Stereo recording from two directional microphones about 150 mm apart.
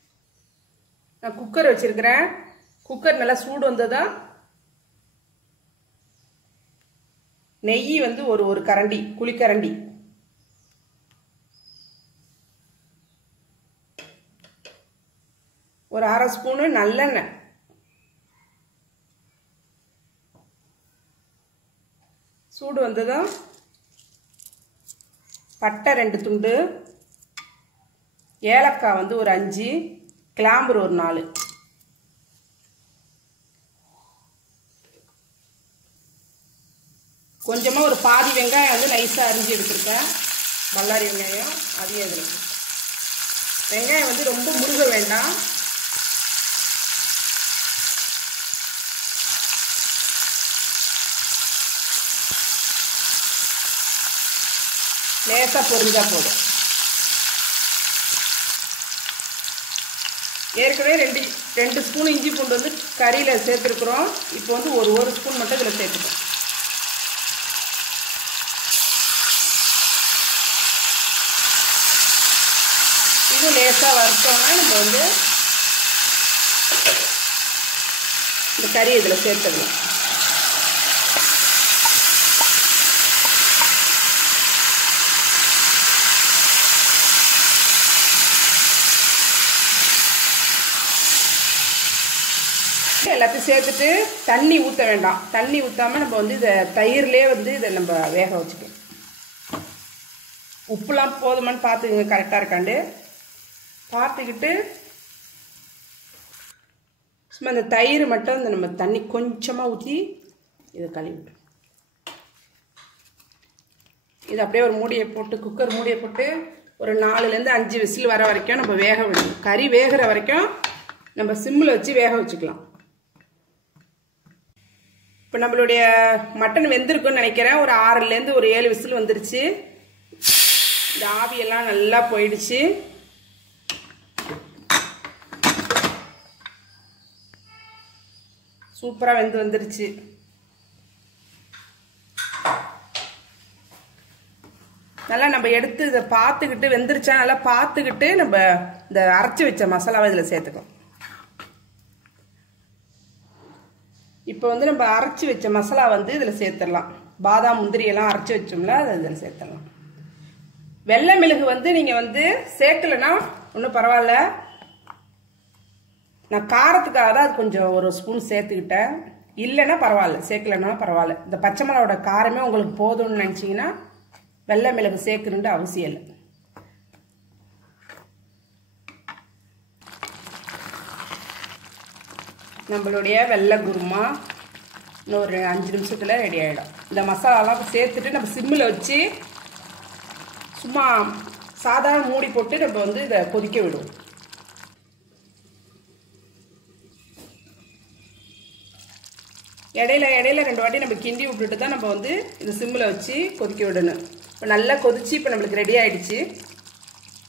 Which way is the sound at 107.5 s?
45° right (ahead or behind).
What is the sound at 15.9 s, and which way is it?
A woman's voice, 45° right (ahead or behind).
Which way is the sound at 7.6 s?
40° right (ahead or behind).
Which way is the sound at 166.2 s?
50° right (ahead or behind).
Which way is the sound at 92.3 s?
Centre (ahead or behind).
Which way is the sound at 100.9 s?
55° right (ahead or behind).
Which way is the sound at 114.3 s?
60° right (ahead or behind).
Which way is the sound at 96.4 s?
55° right (ahead or behind).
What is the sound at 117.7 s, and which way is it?
A woman's voice, 55° right (ahead or behind).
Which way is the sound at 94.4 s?
60° right (ahead or behind).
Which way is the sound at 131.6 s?
50° right (ahead or behind).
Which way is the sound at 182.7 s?
40° right (ahead or behind).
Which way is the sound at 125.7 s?
55° right (ahead or behind).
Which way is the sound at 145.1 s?
60° right (ahead or behind).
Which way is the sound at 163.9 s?
45° right (ahead or behind).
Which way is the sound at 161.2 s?
50° right (ahead or behind).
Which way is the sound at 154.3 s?
35° right (ahead or behind).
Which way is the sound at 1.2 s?
20° right (ahead or behind).